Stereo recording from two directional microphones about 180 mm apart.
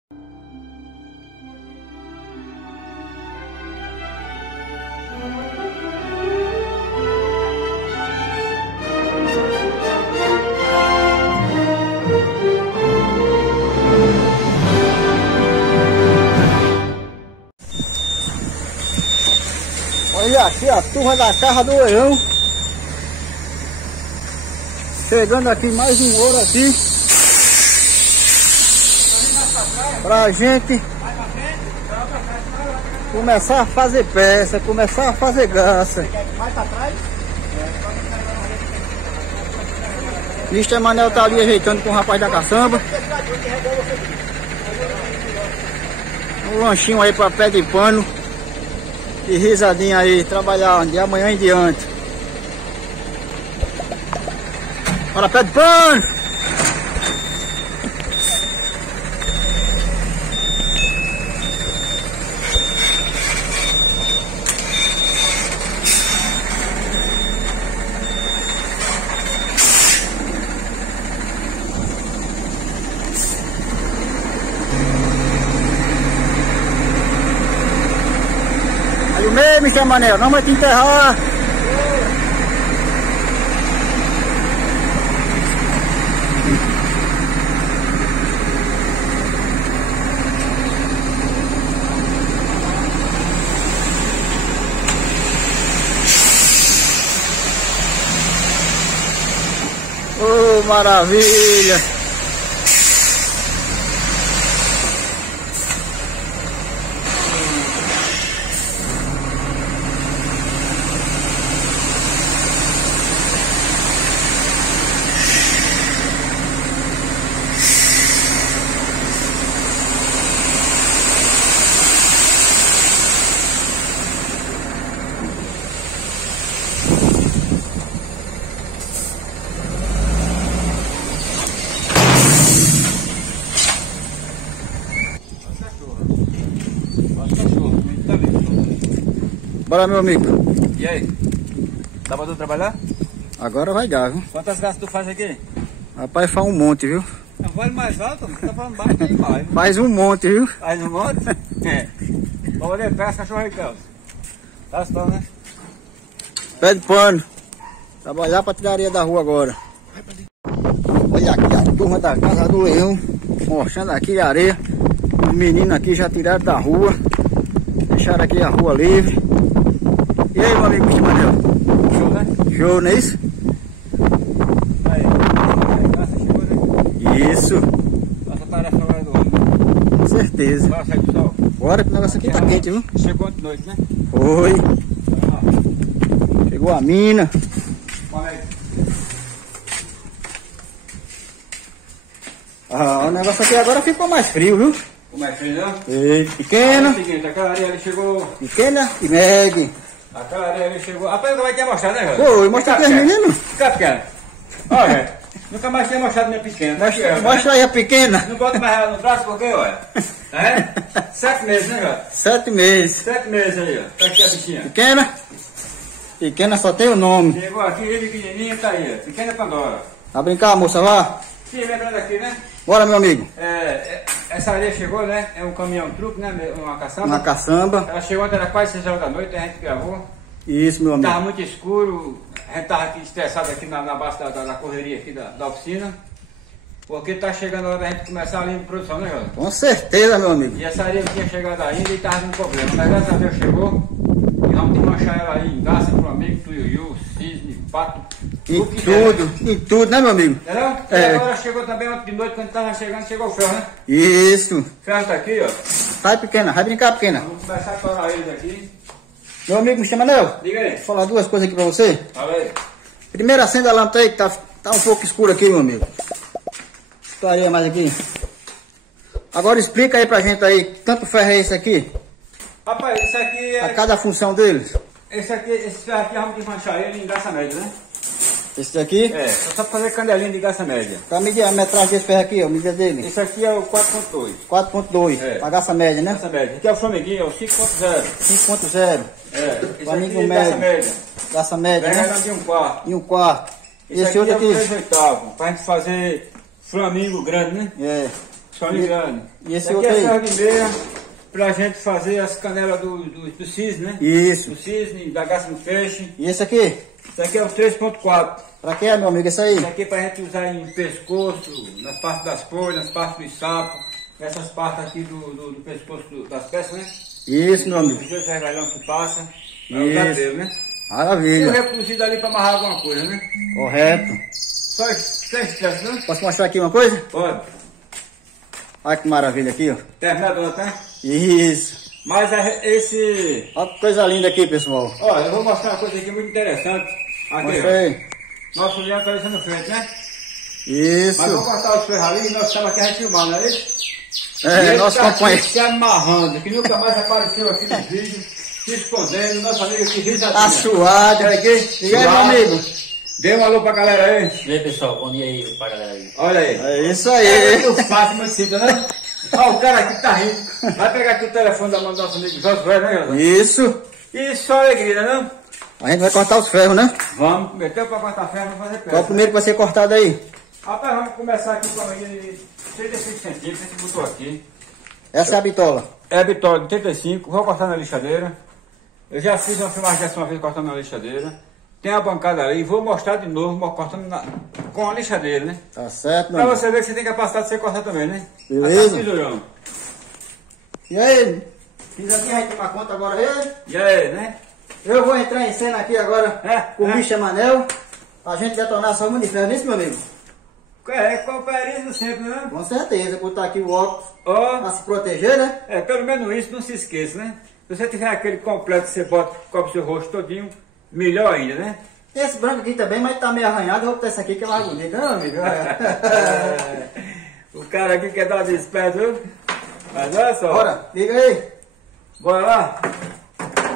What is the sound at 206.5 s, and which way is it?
Speech, 10° left (ahead or behind).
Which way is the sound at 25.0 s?
15° left (ahead or behind).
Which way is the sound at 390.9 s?
50° left (ahead or behind).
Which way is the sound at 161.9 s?
20° left (ahead or behind).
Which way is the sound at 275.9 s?
5° left (ahead or behind).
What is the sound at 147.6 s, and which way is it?
Speech, 40° right (ahead or behind).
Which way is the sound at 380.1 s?
Centre (ahead or behind).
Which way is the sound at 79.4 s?
10° left (ahead or behind).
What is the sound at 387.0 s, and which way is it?
Speech, 10° right (ahead or behind).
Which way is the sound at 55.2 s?
10° left (ahead or behind).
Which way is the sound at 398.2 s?
10° left (ahead or behind).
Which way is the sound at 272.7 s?
Centre (ahead or behind).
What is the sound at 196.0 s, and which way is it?
Speech, 15° left (ahead or behind).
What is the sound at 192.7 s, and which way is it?
Speech, 10° left (ahead or behind).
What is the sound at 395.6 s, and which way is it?
Speech, 10° left (ahead or behind).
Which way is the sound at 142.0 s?
10° left (ahead or behind).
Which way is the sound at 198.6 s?
10° left (ahead or behind).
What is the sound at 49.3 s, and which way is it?
A man's voice, centre (ahead or behind).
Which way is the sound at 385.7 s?
15° left (ahead or behind).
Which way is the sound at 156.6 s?
10° left (ahead or behind).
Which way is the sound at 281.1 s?
10° left (ahead or behind).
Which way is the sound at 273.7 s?
15° left (ahead or behind).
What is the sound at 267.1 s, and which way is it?
Speech, 35° left (ahead or behind).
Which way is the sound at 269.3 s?
15° left (ahead or behind).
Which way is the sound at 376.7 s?
25° right (ahead or behind).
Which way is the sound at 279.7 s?
15° right (ahead or behind).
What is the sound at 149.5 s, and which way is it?
A man's voice, 10° left (ahead or behind).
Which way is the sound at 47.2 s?
10° left (ahead or behind).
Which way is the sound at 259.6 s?
10° left (ahead or behind).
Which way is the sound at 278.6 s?
Centre (ahead or behind).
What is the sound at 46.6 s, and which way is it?
Speech, 10° left (ahead or behind).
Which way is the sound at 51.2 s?
Centre (ahead or behind).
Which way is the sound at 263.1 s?
15° left (ahead or behind).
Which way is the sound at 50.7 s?
20° left (ahead or behind).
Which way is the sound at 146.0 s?
5° left (ahead or behind).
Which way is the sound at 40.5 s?
Centre (ahead or behind).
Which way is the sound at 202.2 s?
10° left (ahead or behind).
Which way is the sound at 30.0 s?
15° left (ahead or behind).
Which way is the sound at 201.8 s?
Centre (ahead or behind).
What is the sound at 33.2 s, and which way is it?
Speech, 10° left (ahead or behind).